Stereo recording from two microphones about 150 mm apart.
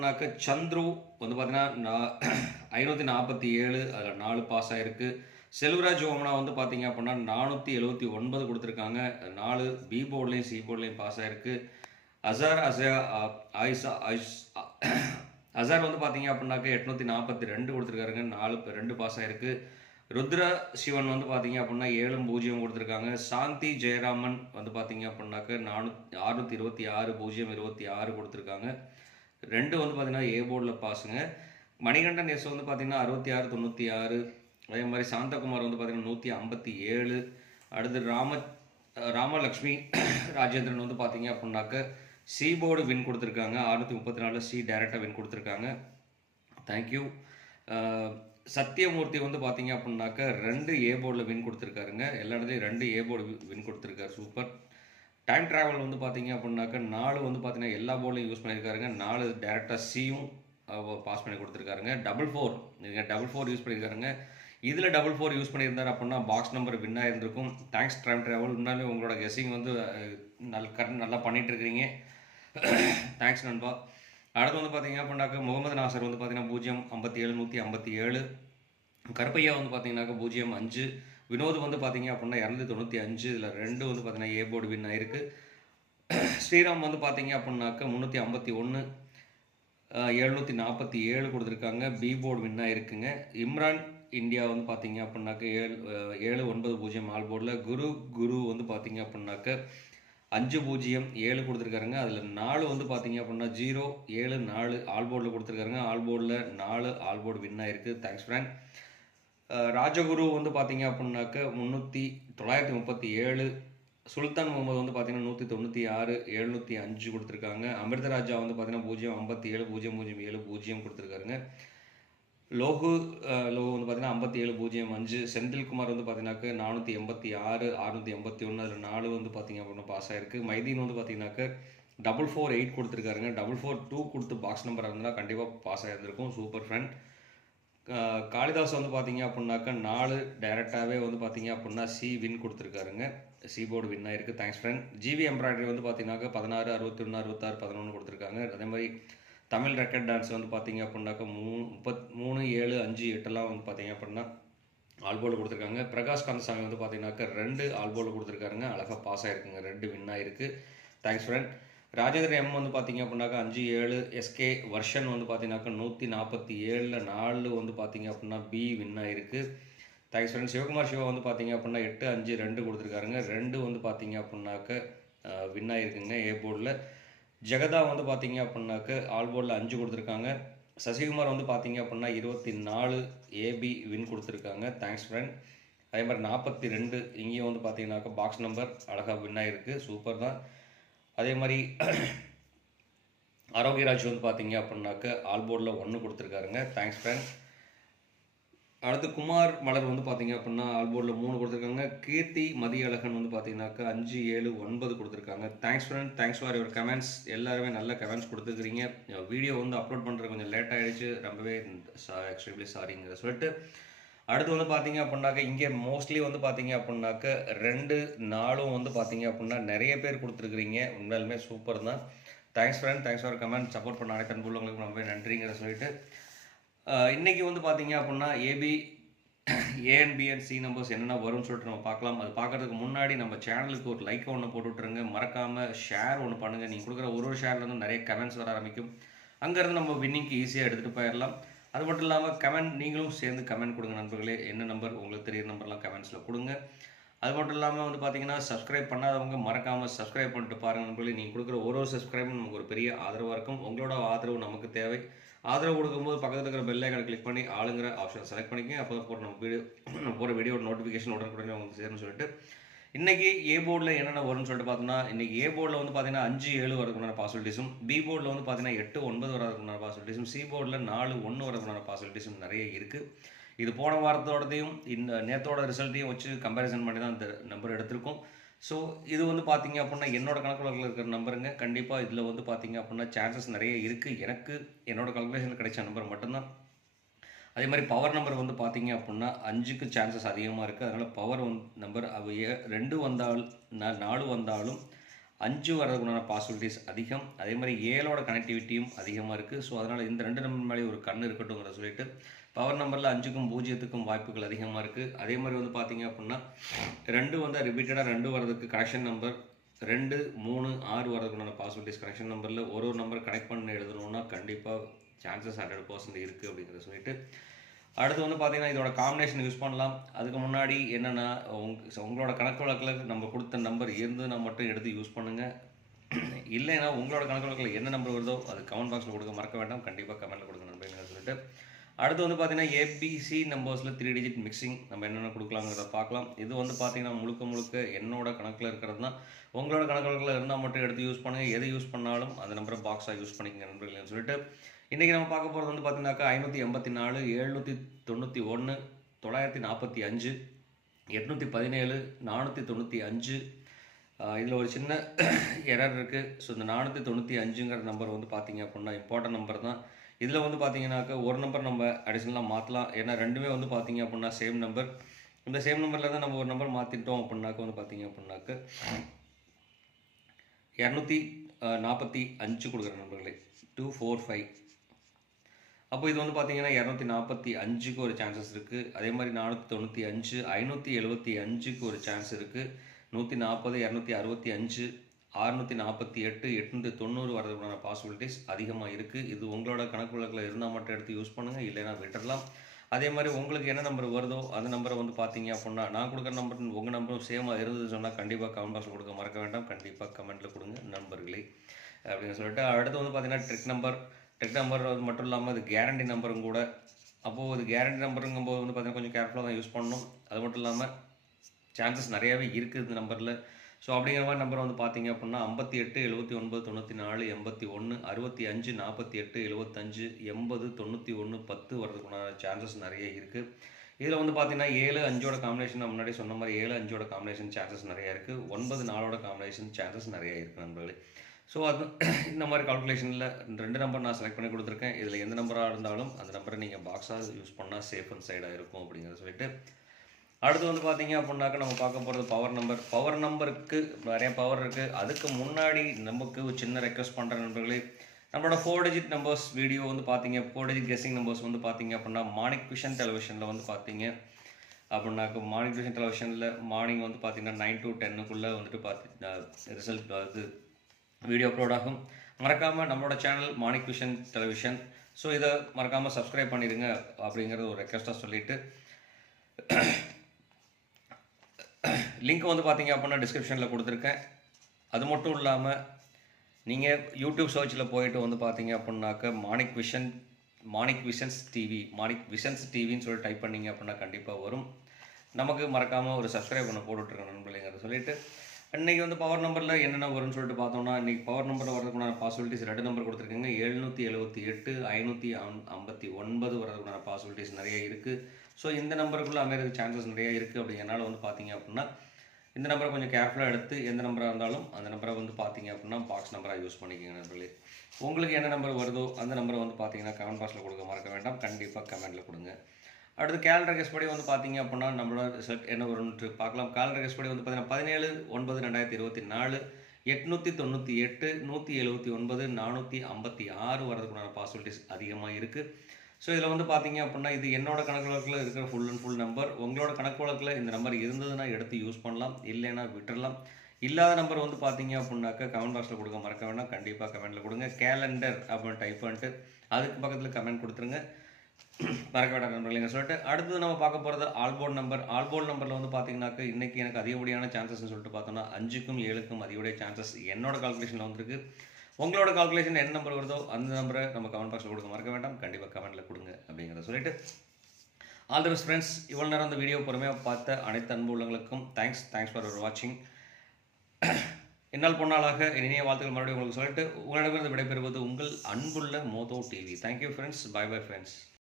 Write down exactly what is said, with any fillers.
சந்துரு வந்து பார்த்தீங்கன்னா ஐநூற்றி நாற்பத்தி ஏழு அதில் நாலு பாஸ் ஆகிருக்கு. செல்வராஜ் ஓமனா வந்து பார்த்தீங்க அப்படின்னா நானூற்றி எழுபத்தி ஒன்பது கொடுத்துருக்காங்க, நாலு பி போர்ட்லேயும் சி போர்ட்லேயும் பாஸ் ஆகிருக்கு. அசார் அசா ஆயிஷா ஆயிஷ் அசார் வந்து பார்த்தீங்க அப்படின்னாக்க எட்நூற்றி நாற்பத்தி ரெண்டு கொடுத்துருக்காருங்க, நாலு ரெண்டு பாஸ் ஆகிருக்கு. ருத்ர சிவன் வந்து பார்த்தீங்க அப்படின்னா ஏழும் பூஜ்ஜியம் கொடுத்துருக்காங்க. சாந்தி ஜெயராமன் வந்து பார்த்தீங்க அப்படின்னாக்க நானூற்றி அறுநூற்றி இருபத்தி ஆறு பூஜ்ஜியம் இருபத்தி ஆறு கொடுத்துருக்காங்க, ரெண்டு வந்து பார்த்தீங்கன்னா ஏ போர்டில் பாஸுங்க. மணிகண்டன் எஸ் வந்து பார்த்தீங்கன்னா அறுபத்தி ஆறு தொண்ணூற்றி ஆறு. அதே மாதிரி சாந்தகுமார் வந்து பார்த்தீங்கன்னா நூற்றி ஐம்பத்தி ஏழு. அடுத்து ராம ராமலக்ஷ்மி ராஜேந்திரன் வந்து பார்த்தீங்க அப்படின்னாக்க சி போர்டு வின் கொடுத்துருக்காங்க, அறுநூற்றி முப்பத்தி நாலில் சி டைரெக்டாக வின் கொடுத்துருக்காங்க. தேங்க்யூ. சத்தியமூர்த்தி வந்து பார்த்தீங்க அப்படின்னாக்க ரெண்டு ஏ போர்டில் வின் கொடுத்துருக்காருங்க, எல்லா இடத்துலையும் ரெண்டு ஏ போர்டு வின் கொடுத்துருக்காரு, சூப்பர். டைம் ட்ராவல் வந்து பார்த்தீங்க அப்படின்னாக்க நாலு வந்து பார்த்தீங்கன்னா எல்லா போர்ட்லையும் யூஸ் பண்ணியிருக்காருங்க, நாலு டேரெக்டாக சியும் பாஸ் பண்ணி கொடுத்துருக்காருங்க. டபுள் ஃபோர் நீங்கள் டபுள் ஃபோர் யூஸ் பண்ணியிருக்காருங்க, இதில் டபுள் ஃபோர் யூஸ் பண்ணியிருந்தார் அப்படின்னா box number win ஆகிருந்திருக்கும். Thanks time travel, முன்னாலே உங்களோட கெஸ்ஸிங் வந்து நல் கரெக்ட் நல்லா பண்ணிகிட்டு இருக்கிறீங்க, தேங்க்ஸ் நண்பா. அடுத்து வந்து பார்த்தீங்க அப்படின்னாக்க முகமது நாசர் வந்து பார்த்தீங்கன்னா பூஜ்ஜியம் ஐம்பத்தி ஏழு நூற்றி ஐம்பத்தி ஏழு. கருப்பையா வந்து பார்த்தீங்கன்னாக்க பூஜ்ஜியம் அஞ்சு. வினோத் வந்து பார்த்தீங்க அப்படின்னா இரநூத்தி தொண்ணூற்றி அஞ்சு, இதில் ரெண்டு வந்து பார்த்தீங்கன்னா ஏ போர்டு வின் ஆயிருக்கு. ஸ்ரீராம் வந்து பார்த்தீங்க அப்படின்னாக்க முந்நூற்றி ஐம்பத்தி ஒன்று எழுநூற்றி நாற்பத்தி ஏழு கொடுத்துருக்காங்க, B board win ஆயிருக்குங்க. Imran India வந்து பார்த்தீங்க அப்படின்னாக்க ஏழு ஏழு ஒன்பது பூஜ்ஜியம் ஆல் போர்டில். குரு குரு வந்து பார்த்தீங்க அப்படின்னாக்க அஞ்சு பூஜ்ஜியம் ஏழு கொடுத்துருக்காருங்க, அதில் நாலு வந்து பார்த்தீங்க அப்படின்னா ஜீரோ ஏழு நாலு ஆல் போர்டில் கொடுத்துருக்காருங்க, ஆல் போர்டில் நாலு ஆல் போர்டு வின் ஆயிருக்கு, தேங்க்ஸ் ஃப்ரெண்ட். ராஜகுரு வந்து பார்த்தீங்க அப்படின்னாக்க முந்நூற்றி தொள்ளாயிரத்தி முப்பத்தி ஏழு. சுல்தான் முகமது வந்து பார்த்தீங்கன்னா நூற்றி தொண்ணூற்றி ஆறு எழுநூற்றி அஞ்சு கொடுத்துருக்காங்க. அமிர்தராஜா வந்து பார்த்தீங்கன்னா பூஜ்ஜியம் ஐம்பத்தி ஏழு பூஜ்ஜியம் பூஜ்ஜியம் ஏழு பூஜ்ஜியம் கொடுத்துருக்காருங்க. லோகு லோகு வந்து பார்த்தீங்கன்னா ஐம்பத்தி ஏழு பூஜ்ஜியம் அஞ்சு. செந்தில்குமார் வந்து பார்த்தீங்கன்னாக்க நானூற்றி எண்பத்தி ஆறு அறுநூற்றி எண்பத்தி ஒன்று, அதில் நாலு வந்து பார்த்தீங்க அப்படின்னா பாஸ் ஆகிருக்கு. மைதீன் வந்து பார்த்தீங்கன்னாக்க double four eight கொடுத்துருக்காருங்க, double four two கொடுத்து பாக்ஸ் நம்பர் இருந்தால் கண்டிப்பாக பாஸ் ஆகிருந்திருக்கும், சூப்பர் ஃப்ரெண்ட். காளிதாஸ் வந்து பார்த்தீங்க அப்படின்னாக்க நாலு டைரெக்டாகவே வந்து பார்த்தீங்க அப்படின்னா C win கொடுத்துருக்காருங்க, C board win ஆயிருக்கு, தேங்க்ஸ் ஃப்ரெண்ட். ஜிவி எம்ப்ராய்டரி வந்து பார்த்தீங்கன்னாக்க பதினாறு அறுபத்தி ஒன்று அறுபத்தாறு பதினொன்று கொடுத்துருக்காங்க. அதே மாதிரி தமிழ் ரெக்கார்ட் டான்ஸ் வந்து பார்த்தீங்க அப்படின்னாக்க மூணு முப்பத் மூணு ஏழு அஞ்சு எட்டெல்லாம் வந்து பார்த்தீங்க அப்படின்னா ஆல்போர்டு கொடுத்துருக்காங்க. பிரகாஷ் கந்தசாமி வந்து பார்த்தீங்கன்னாக்க ரெண்டு ஆல்போர்டு கொடுத்துருக்காருங்க, அழகாக பாஸ் ஆகிருக்குங்க, ரெண்டு வின் ஆயிருக்கு, தேங்க்ஸ் ஃப்ரெண்ட். ராஜேந்திர எம் வந்து பார்த்தீங்க அப்படின்னாக்கா அஞ்சு ஏழு. எஸ்கே வர்ஷன் வந்து பார்த்தீங்கன்னாக்கா நூற்றி நாற்பத்தி ஏழில் நாலு வந்து பார்த்தீங்க அப்படின்னா பி வின் ஆயிருக்கு, தேங்க்ஸ் ஃப்ரெண்ட். சிவகுமார் சிவா வந்து பார்த்தீங்க அப்படின்னா எட்டு அஞ்சு ரெண்டு கொடுத்துருக்காருங்க, ரெண்டு வந்து பார்த்தீங்க அப்படின்னாக்க வின் ஆயிருக்குங்க ஏ போர்டில். ஜெகதா வந்து பார்த்தீங்க அப்படின்னாக்க ஆல் போர்டில் அஞ்சு கொடுத்துருக்காங்க. சசிகுமார் வந்து பார்த்தீங்க அப்படின்னா இருபத்தி நாலு ஏபி வின் கொடுத்துருக்காங்க, தேங்க்ஸ் ஃப்ரெண்ட். அதே மாதிரி நாற்பத்தி ரெண்டு இங்கேயும் வந்து பார்த்தீங்கன்னாக்கா பாக்ஸ் நம்பர் அழகாக வின் ஆயிருக்கு, சூப்பர் தான். அதே மாதிரி ஆரோக்கியராஜ் வந்து பார்த்தீங்க அப்படின்னாக்க ஆல் போர்டில் ஒன்று கொடுத்துருக்காருங்க, தேங்க்ஸ் ஃப்ரெண்ட். அடுத்து குமார் மலர் வந்து பார்த்தீங்க அப்படின்னா ஆல் போர்டில் மூணு கொடுத்துருக்காங்க. கீர்த்தி மதியழகன் வந்து பார்த்தீங்கன்னாக்கா அஞ்சு ஏழு ஒன்பது கொடுத்துருக்காங்க, thanks friend. Thanks for your comments, எல்லாருமே நல்ல கமெண்ட்ஸ் கொடுத்துருக்கிறீங்க. வீடியோ வந்து அப்லோட் பண்ணுறது கொஞ்சம் லேட் ஆகிடுச்சு, ரொம்பவே எக்ஸ்ட்ரீம்லி சாரிங்கிற சொல்லிட்டு. அடுத்து வந்து பார்த்தீங்க அப்படின்னாக்க இங்கே மோஸ்ட்லி வந்து பார்த்தீங்க அப்படின்னாக்க ரெண்டு நாளும் வந்து பார்த்தீங்க அப்படின்னா நிறைய பேர் கொடுத்துருக்குறீங்க, உண்மையிலுமே சூப்பர் தான், thanks friend. Thanks for comment, support பண்ண அனைத்து அன்புள்ளவங்களுக்கு ரொம்ப நன்றிங்கிற சொல்லிட்டு இன்றைக்கி வந்து பார்த்தீங்க அப்படின்னா AB AN PN C numbers என்னென்ன வரும்னு சொல்லிட்டு நம்ம பார்க்கலாம். அது பார்க்குறதுக்கு முன்னாடி நம்ம சேனலுக்கு ஒரு லைக் ஒன்று போட்டு விட்ருங்க, மறக்காமல் ஷேர் ஒன்று பண்ணுங்கள். நீங்கள் கொடுக்குற ஒரு ஒரு ஷேர்லேருந்து நிறைய கமெண்ட்ஸ் வர ஆரம்பிக்கும், அங்கேருந்து நம்ம வின்னிங்க்கு ஈஸியாக எடுத்துகிட்டு போயிடலாம். அது மட்டும் இல்லாமல் கமெண்ட் நீங்களும் சேர்ந்து கமெண்ட் கொடுங்க நண்பர்களே, என்ன நம்பர் உங்களுக்கு தெரியுற நம்பர்லாம் கமெண்ட்ஸில் கொடுங்க. அது மட்டும் இல்லாமல் வந்து பார்த்தீங்கன்னா சப்ஸ்கிரைப் பண்ணாதவங்க மறக்காமல் சப்ஸ்கிரைப் பண்ணிட்டு பாருங்கள் நண்பர்களே. நீங்கள் கொடுக்குற ஒரு ஒரு சப்ஸ்கிரைபும் நமக்கு ஒரு பெரிய ஆதரவாக இருக்கும், உங்களோட ஆதரவு நமக்கு தேவை. ஆதரவு கொடுக்கும்போது பக்கத்தில் இருக்கிற பெல் ஐக்கானை கிளிக் பண்ணி ஆளுங்கிற ஆப்ஷன் செலக்ட் பண்ணிக்கங்க, அப்போ தான் போகிற நம்ம வீடியோ போகிற வீடியோட நோட்டிஃபிகேஷன் உடனுக்குடனே உங்களுக்கு சேரும்னு சொல்லிட்டு இன்றைக்கி ஏ போர்டில் என்னென்ன வரும்னு சொல்லிட்டு பார்த்தோம்னா இன்றைக்கி ஏ போர்டில் வந்து பார்த்தீங்கன்னா அஞ்சு ஏழு வரதுக்குண்டான பாசிபிலிட்டிஸும், பி போர்டில் வந்து பார்த்தீங்கன்னா எட்டு ஒன்பது வரதுக்குண்டான பாசிபிலிட்டிஸும், சி போர்டில் நாலு ஒன்று வரதுக்குண்டான பாசிபிலிட்டிஸும் நிறைய இருக்குது. இது போன வாரத்தோடதையும் இந்த நேற்றோட ரிசல்ட்டையும் வச்சு கம்பேரிசன் பண்ணி தான் இந்த நம்பர் எடுத்திருக்கோம். ஸோ இது வந்து பார்த்தீங்க அப்படின்னா என்னோட கணக்குல இருக்கிற நம்பருங்க. கண்டிப்பாக இதில் வந்து பார்த்தீங்க அப்படின்னா சான்சஸ் நிறைய இருக்குது. எனக்கு என்னோட கால்குலேஷன் கிடைச்ச நம்பர் மட்டும்தான் அதே மாதிரி பவர் நம்பர் வந்து பார்த்தீங்க அப்படின்னா அஞ்சுக்கு சான்சஸ் அதிகமாக இருக்குது. அதனால் பவர் வந்து நம்பர் அவ ரெண்டு வந்தால் நாலு வந்தாலும் அஞ்சு வர்றதுக்குண்டான பாசிபிலிட்டிஸ் அதிகம். அதே மாதிரி ஏழோட கனெக்டிவிட்டியும் அதிகமாக இருக்குது. ஸோ அதனால் இந்த ரெண்டு நம்பர் மேலே ஒரு கண் இருக்கட்டும்ங்கிற சொல்லிட்டு பவர் நம்பரில் அஞ்சுக்கும் பூஜ்ஜியத்துக்கும் வாய்ப்புகள் அதிகமாக இருக்குது. அதே மாதிரி வந்து பார்த்தீங்க அப்படின்னா ரெண்டு வந்து ரிப்பீட்டடாக ரெண்டு வர்றதுக்கு கனெக்ஷன் நம்பர் ரெண்டு மூணு ஆறு வர்றதுக்குண்டான பாசிபிலிட்டிஸ் கனெக்ஷன் நம்பரில் ஒரு ஒரு நம்பர் கனெக்ட் பண்ணி எழுதணும்னா கண்டிப்பாக சான்சஸ் ஹண்ட்ரட் பர்சன்ட் இருக்குது அப்படிங்கிறத சொல்லிட்டு அடுத்து வந்து பார்த்தீங்கன்னா இதோட காம்பினேஷன் யூஸ் பண்ணலாம். அதுக்கு முன்னாடி என்னென்னா உங்க உங்களோட கணக்கு வழக்கில் நம்ம கொடுத்த நம்பர் இருந்ததுன்னா மட்டும் எடுத்து யூஸ் பண்ணுங்கள். இல்லைன்னா உங்களோட கணக்கு வழக்கில் என்ன நம்பர் வருதோ அது கமெண்ட் பாக்ஸில் கொடுக்க மறக்க வேண்டாம். கண்டிப்பாக கமெண்ட்டில் கொடுக்க நம்பர் சொல்லிட்டு அடுத்து வந்து பார்த்தீங்கன்னா ஏபிசி நம்பர்ஸில் த்ரீ டிஜிட் மிக்சிங் நம்ம என்னென்ன கொடுக்கலாங்கிறத பார்க்கலாம். இது வந்து பார்த்தீங்கன்னா முழுக்க முழுக்க என்னோட கணக்கில் இருக்கிறது தான். உங்களோட கணக்கு வழக்கில் இருந்தால் மட்டும் எடுத்து யூஸ் பண்ணுங்கள். எது யூஸ் பண்ணாலும் அந்த நம்பரை பாக்ஸாக யூஸ் பண்ணிக்கங்க நண்பர்கள்னு சொல்லிட்டு இன்றைக்கி நம்ம பார்க்க போகிறது வந்து பார்த்தீங்கன்னாக்கா ஐநூற்றி எண்பத்தி நாலு எழுநூற்றி தொண்ணூற்றி ஒன்று தொள்ளாயிரத்தி நாற்பத்தி அஞ்சு எட்நூற்றி பதினேழு நானூற்றி தொண்ணூற்றி அஞ்சு. இதில் ஒரு சின்ன எரர் இருக்குது. ஸோ இந்த நானூற்றி தொண்ணூற்றி அஞ்சுங்கிற நம்பர் வந்து பார்த்தீங்க அப்படின்னா இம்பார்ட்டன்ட் நம்பர் தான். இதில் வந்து பார்த்தீங்கன்னாக்கா ஒரு நம்பர் நம்ம அடிஷ்னலாக மாற்றலாம். ஏன்னா ரெண்டுமே வந்து பார்த்தீங்க அப்படின்னா சேம் நம்பர். இந்த சேம் நம்பரில் தான் நம்ம ஒரு நம்பர் மாற்றிட்டோம் அப்படின்னாக்க வந்து பார்த்தீங்க அப்படின்னாக்க இரநூத்தி நாற்பத்தி அஞ்சு கொடுக்குற நம்பர்களே டூ ஃபோர் ஃபைவ். அப்போ இது வந்து பார்த்தீங்கன்னா இரநூத்தி நாற்பத்தி அஞ்சுக்கு ஒரு சான்சஸ் இருக்குது. அதே மாதிரி நானூற்றி தொண்ணூற்றி அஞ்சு ஐநூற்றி எழுபத்தி அஞ்சுக்கு ஒரு சான்ஸ் இருக்குது. நூற்றி நாற்பது இரநூத்தி அறுபத்தி அஞ்சு அறுநூற்றி நாற்பத்தி எட்டு எட்நூற்றி தொண்ணூறு வரதுக்கான பாசிபிலிட்டிஸ் அதிகமாக இருக்குது. இது உங்களோட கணக்கு வழக்கில் இருந்தால் மட்டும் எடுத்து யூஸ் பண்ணுங்கள், இல்லைன்னா விட்டுடலாம். அதே மாதிரி உங்களுக்கு என்ன நம்பர் வருதோ அந்த நம்பரை வந்து பார்த்தீங்க அப்படின்னா நான் கொடுக்குற நம்பர் உங்கள் நம்பரும் சேமாக இருந்தது சொன்னால் கண்டிப்பாக கமெண்ட் பாக்ஸில் கொடுக்க மறக்க வேண்டாம். கண்டிப்பாக கமெண்ட்டில் கொடுங்க நண்பர்களே அப்படின்னு சொல்லிட்டு அடுத்து வந்து பார்த்தீங்கன்னா ட்ரிக் நம்பர் ட்ரிக் நம்பர் மட்டும் இல்லாமல் அது கேரண்டி நம்பரும் கூட. அப்போது அது கேரண்டி நம்பருங்கும்போது வந்து பார்த்தீங்கன்னா கொஞ்சம் கேர்ஃபுல்லாக தான் யூஸ் பண்ணணும். அது மட்டும் இல்லாமல் சான்சஸ் நிறையாவே இருக்குது இந்த நம்பரில். ஸோ அப்படிங்கிற மாதிரி நம்பர் வந்து பார்த்தீங்க அப்படின்னா ஐம்பத்தி எட்டு எழுபத்தி ஒன்பது தொண்ணூற்றி நாலு எண்பத்தி ஒன்று அறுபத்தி அஞ்சு நாற்பத்தி எட்டு எழுபத்தஞ்சு எண்பது தொண்ணூற்றி ஒன்று பத்து வர்றதுக்குண்டான சான்சஸ் நிறைய இருக்குது. இதில் வந்து பார்த்தீங்கன்னா ஏழு அஞ்சோட காம்பினேஷன் நான் முன்னாடி சொன்ன மாதிரி ஏழு அஞ்சோட காம்பினேஷன் சான்சஸ் நிறையா இருக்குது. ஒன்பது நாலோட காம்பினேஷன் சான்சஸ் நிறையா இருக்குது நண்பர்களே. ஸோ அது இந்த மாதிரி கால்குலேஷனில் ரெண்டு நம்பர் நான் செலக்ட் பண்ணி கொடுத்துருக்கேன். இதில் எந்த நம்பராக இருந்தாலும் அந்த நம்பரை நீங்கள் பாக்ஸாக யூஸ் பண்ணால் சேஃப் அண்ட் சைடாக இருக்கும் அப்படிங்கிறத சொல்லிட்டு அடுத்து வந்து பார்த்தீங்க அப்படின்னாக்கா நம்ம பார்க்க போகிறது பவர் நம்பர். பவர் நம்பருக்கு நிறைய பவர் இருக்குது. அதுக்கு முன்னாடி நமக்கு ஒரு சின்ன ரெக்வஸ்ட் பண்ணுற நண்பர்களே, நம்மளோட ஃபோர் டிஜிட் நம்பர்ஸ் வீடியோ வந்து பார்த்தீங்க ஃபோர் டிஜிட் கெஸ்ஸிங் நம்பர்ஸ் வந்து பார்த்தீங்க அப்படின்னா மார்னிங் விஷன் டெலிவிஷனில் வந்து பார்த்தீங்க அப்படின்னாக்க மார்னிங் விஷன் டெலிவிஷனில் மார்னிங் வந்து பார்த்தீங்கன்னா நைன் டு டென்னுக்குள்ளே வந்துட்டு பார்த்து ரிசல்ட் வந்து வீடியோ அப்லோட் ஆகும். மறக்காமல் நம்மளோட channel morning vision television, so இதை மறக்காமல் சப்ஸ்கிரைப் பண்ணிடுங்க அப்படிங்கிறது ஒரு ரெக்வஸ்ட்டாக சொல்லிவிட்டு லிங்க் வந்து பார்த்தீங்க அப்படின்னா டிஸ்கிரிப்ஷனில் கொடுத்துருக்கேன். அது மட்டும் இல்லாமல் நீங்கள் யூடியூப் சர்ச்சில் போயிட்டு வந்து பார்த்தீங்க அப்படின்னாக்க morning vision morning visions TV morning visions டிவின்னு சொல்லி டைப் பண்ணிங்க அப்படின்னா கண்டிப்பாக வரும். நமக்கு மறக்காமல் ஒரு சப்ஸ்கிரைப் பண்ண போட்டுட்ருக்கேன் நண்பர்களேங்கிறத சொல்லிவிட்டு இன்றைக்கி வந்து பவர் நம்பரில் என்னென்ன வரும்னு சொல்லிட்டு பார்த்தோம்னா இன்றைக்கி பவர் நம்பரில் வரதுக்குண்டான பாசிபிலிட்டிஸ் ரெண்டு நம்பர் கொடுத்துருக்கீங்க. எழுநூற்றி எழுபத்தி எட்டு ஐநூற்றி ஐம்பத்தி ஒன்பது வரதுக்குண்டான பாசிபிலிட்டிஸ் நிறைய இருக்குது. ஸோ இந்த நம்பருக்குள்ளே அமைகிறதுக்கு சான்சஸ் நிறைய இருக்குது. அப்படிங்கிறனால வந்து பார்த்தீங்க அப்படின்னா இந்த நம்பரை கொஞ்சம் கேர்ஃபுல்லாக எடுத்து எந்த நம்பராக இருந்தாலும் அந்த நம்பரை வந்து பார்த்தீங்க அப்படின்னா பாக்ஸ் நம்பராக யூஸ் பண்ணிக்கோங்க நண்பர்களே. உங்களுக்கு என்ன நம்பர் வருதோ அந்த நம்பரை வந்து பார்த்தீங்கன்னா கமெண்ட் பாக்ஸில் கொடுக்க மறக்க வேண்டாம். கண்டிப்பாக கமெண்ட்டில் கொடுங்க. அடுத்து கேலண்டர் கெஸ் படி வந்து பார்த்தீங்க அப்படின்னா நம்மளோட ரிசல்ட் என்ன வரும்னு பார்க்கலாம். கேலண்டர் கெஸ் படி வந்து பார்த்தீங்கன்னா பதினேழு ஒன்பது ரெண்டாயிரத்தி இருபத்தி நாலு எட்நூற்றி தொண்ணூற்றி எட்டு நூற்றி எழுபத்தி ஒன்பது நானூற்றி ஐம்பத்தி ஆறு வரதுக்குண்டான பாசிபிலிட்டிஸ் அதிகமாக இருக்குது. ஸோ இதில் வந்து பார்த்தீங்க அப்படின்னா இது என்னோட கணக்கு வழக்கில் இருக்கிற ஃபுல் அண்ட் ஃபுல் நம்பர். உங்களோட கணக்கு வழக்கில் இந்த நம்பர் இருந்ததுன்னா எடுத்து யூஸ் பண்ணலாம், இல்லைன்னா விட்டுடலாம். இல்லாத நம்பர் வந்து பார்த்தீங்க அப்படின்னாக்கா கமெண்ட் பாக்ஸில் கொடுக்க மறக்க வேண்டாம். கண்டிப்பாக கமெண்ட்டில் கொடுங்க. கேலண்டர் அப்படின்னு டைப் பண்ணிட்டு அதுக்கு பக்கத்தில் கமெண்ட் கொடுத்துருங்க, மறக்க வேண்டாம் நண்பர்களைங்க சொல்லிட்டு அடுத்தது நம்ம பார்க்க போகிறது ஆல்போர்ட் நம்பர். ஆல்போர்ட் நம்பரில் வந்து பார்த்தீங்கன்னாக்கா இன்றைக்கி எனக்கு அதிகப்படியான சான்சஸ்ன்னு சொல்லிட்டு பார்த்தோம்னா அஞ்சுக்கும் ஏழுக்கும் அதிகப்படிய சான்சஸ் என்னோட கால்குலேஷனில் வந்துருக்கு. உங்களோட கால்குலேஷன் என்ன நம்பர் வருதோ அந்த நம்பரை நம்ம கமெண்ட் பாக்ஸில் கொடுக்க மறக்க வேண்டாம். கண்டிப்பாக கமெண்ட்டில் கொடுங்க அப்படிங்கிறத சொல்லிட்டு ஆல் தி பெஸ்ட் ஃப்ரெண்ட்ஸ். இவ்வளோ நேரம் அந்த வீடியோ பொறுமையாக பார்த்த அனைத்து அன்பு உள்ளவங்களுக்கும் தேங்க்ஸ் தேங்க்ஸ் ஃபார் வாட்சிங். என்னால் பொன்னாளாக இனிய வாழ்த்துக்கள் மறுபடியும் உங்களுக்கு சொல்லிட்டு உங்களிடமிருந்து விடைபெறுவது உங்கள் அன்புள்ள மோதோ TV. Thank you friends. By bye friends.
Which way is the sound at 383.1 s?
20° right (ahead or behind).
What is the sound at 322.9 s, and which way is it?
A man's voice, 20° right (ahead or behind).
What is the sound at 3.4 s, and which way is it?
A man's voice, 15° right (ahead or behind).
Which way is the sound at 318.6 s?
20° right (ahead or behind).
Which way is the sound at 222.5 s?
15° right (ahead or behind).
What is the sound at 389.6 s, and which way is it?
Speech, 20° right (ahead or behind).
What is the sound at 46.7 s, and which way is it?
A man's voice, 15° right (ahead or behind).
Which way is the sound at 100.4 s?
15° right (ahead or behind).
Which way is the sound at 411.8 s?
20° right (ahead or behind).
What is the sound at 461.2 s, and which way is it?
Speech, 20° right (ahead or behind).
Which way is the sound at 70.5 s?
20° right (ahead or behind).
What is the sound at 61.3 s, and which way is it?
A man's voice, 15° right (ahead or behind).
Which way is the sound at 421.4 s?
15° right (ahead or behind).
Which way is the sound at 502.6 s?
15° right (ahead or behind).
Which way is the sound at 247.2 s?
15° right (ahead or behind).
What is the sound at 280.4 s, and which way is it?
A man's voice, 15° right (ahead or behind).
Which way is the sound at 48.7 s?
15° right (ahead or behind).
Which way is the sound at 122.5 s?
15° right (ahead or behind).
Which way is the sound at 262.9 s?
10° right (ahead or behind).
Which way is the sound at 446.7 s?
20° right (ahead or behind).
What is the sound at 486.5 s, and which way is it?
Speech, 30° right (ahead or behind).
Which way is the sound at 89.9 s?
15° right (ahead or behind).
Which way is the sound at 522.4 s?
15° right (ahead or behind).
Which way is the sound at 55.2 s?
15° right (ahead or behind).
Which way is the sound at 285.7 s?
20° right (ahead or behind).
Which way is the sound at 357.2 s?
20° right (ahead or behind).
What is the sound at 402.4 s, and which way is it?
A man's voice, 20° right (ahead or behind).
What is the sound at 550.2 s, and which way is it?
A man's voice, 15° right (ahead or behind).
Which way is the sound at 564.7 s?
15° right (ahead or behind).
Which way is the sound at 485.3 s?
15° right (ahead or behind).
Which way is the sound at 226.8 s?
15° right (ahead or behind).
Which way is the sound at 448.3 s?
15° right (ahead or behind).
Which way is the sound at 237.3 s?
20° right (ahead or behind).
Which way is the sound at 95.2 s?
15° right (ahead or behind).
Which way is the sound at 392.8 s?
20° right (ahead or behind).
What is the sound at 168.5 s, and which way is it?
A man's voice, 15° right (ahead or behind).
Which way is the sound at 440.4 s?
20° right (ahead or behind).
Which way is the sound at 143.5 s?
15° right (ahead or behind).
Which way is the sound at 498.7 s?
20° right (ahead or behind).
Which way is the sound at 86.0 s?
15° right (ahead or behind).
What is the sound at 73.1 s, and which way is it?
Speech, 15° right (ahead or behind).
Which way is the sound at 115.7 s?
15° right (ahead or behind).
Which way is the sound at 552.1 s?
15° right (ahead or behind).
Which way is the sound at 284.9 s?
20° right (ahead or behind).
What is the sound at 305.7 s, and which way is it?
Speech, 10° right (ahead or behind).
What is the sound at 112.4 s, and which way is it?
A man's voice, 10° right (ahead or behind).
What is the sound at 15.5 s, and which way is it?
A man's voice, 15° right (ahead or behind).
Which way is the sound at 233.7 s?
20° right (ahead or behind).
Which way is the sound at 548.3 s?
15° right (ahead or behind).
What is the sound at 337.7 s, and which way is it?
A man's voice, 20° right (ahead or behind).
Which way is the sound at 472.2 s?
10° right (ahead or behind).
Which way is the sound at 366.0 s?
20° right (ahead or behind).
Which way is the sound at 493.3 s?
15° right (ahead or behind).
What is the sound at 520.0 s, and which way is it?
A man's voice, 15° right (ahead or behind).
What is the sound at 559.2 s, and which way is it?
A man's voice, 15° right (ahead or behind).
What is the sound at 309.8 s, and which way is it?
A man's voice, 15° right (ahead or behind).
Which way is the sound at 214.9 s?
15° right (ahead or behind).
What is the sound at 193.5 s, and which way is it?
A man's voice, 10° right (ahead or behind).